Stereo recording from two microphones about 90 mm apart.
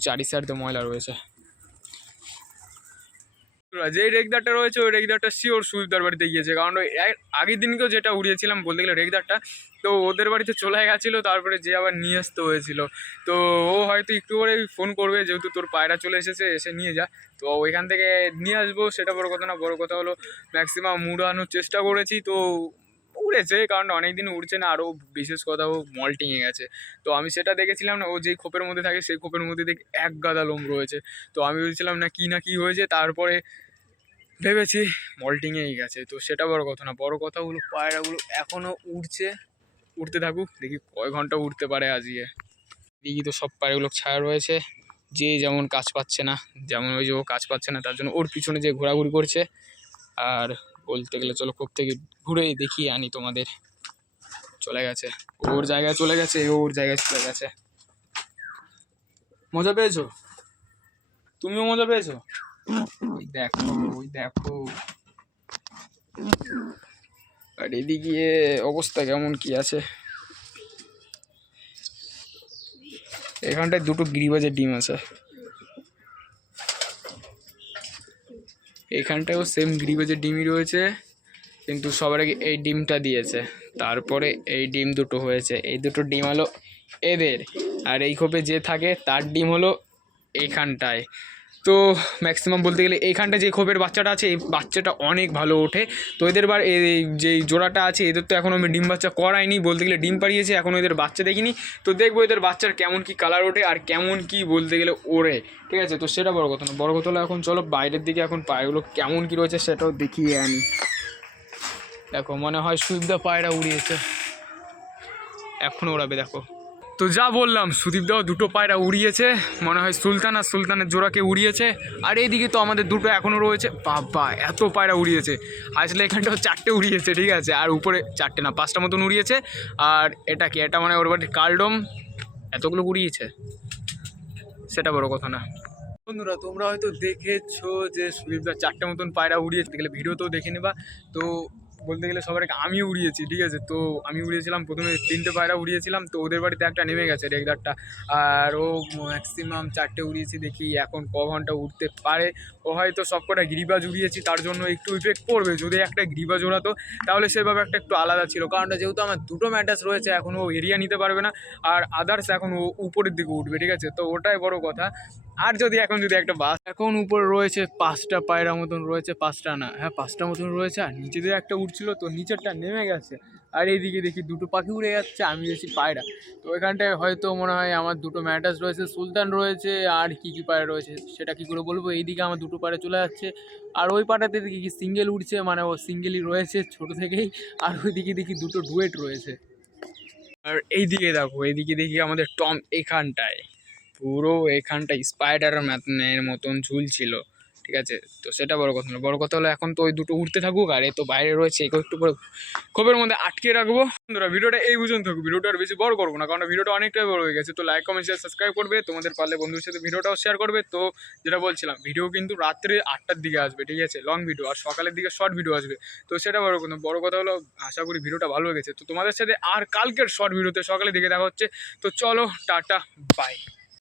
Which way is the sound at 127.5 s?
50° right (ahead or behind).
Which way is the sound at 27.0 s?
30° right (ahead or behind).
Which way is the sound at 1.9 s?
65° right (ahead or behind).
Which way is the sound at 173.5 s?
25° right (ahead or behind).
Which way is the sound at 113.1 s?
80° right.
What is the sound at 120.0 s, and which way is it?
Speech, 25° right (ahead or behind).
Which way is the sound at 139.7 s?
20° right (ahead or behind).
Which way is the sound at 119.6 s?
40° right (ahead or behind).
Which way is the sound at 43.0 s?
35° right (ahead or behind).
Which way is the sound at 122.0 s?
45° right (ahead or behind).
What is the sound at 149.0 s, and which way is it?
Speech, 25° right (ahead or behind).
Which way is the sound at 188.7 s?
30° right (ahead or behind).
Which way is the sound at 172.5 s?
45° right (ahead or behind).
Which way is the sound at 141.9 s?
35° right (ahead or behind).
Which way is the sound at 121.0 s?
55° right (ahead or behind).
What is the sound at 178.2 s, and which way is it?
Speech, 10° right (ahead or behind).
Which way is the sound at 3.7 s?
20° right (ahead or behind).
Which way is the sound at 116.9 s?
30° right (ahead or behind).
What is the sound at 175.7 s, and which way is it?
Speech, 35° right (ahead or behind).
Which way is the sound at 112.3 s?
90° right.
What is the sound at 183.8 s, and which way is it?
Speech, 30° right (ahead or behind).